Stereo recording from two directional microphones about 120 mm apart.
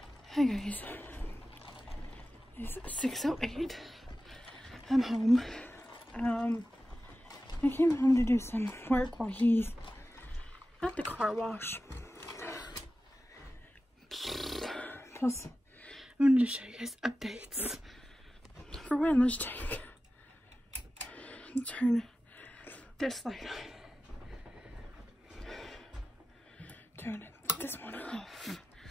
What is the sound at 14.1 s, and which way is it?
Dog, centre (ahead or behind).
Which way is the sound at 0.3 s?
Centre (ahead or behind).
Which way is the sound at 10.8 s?
10° left (ahead or behind).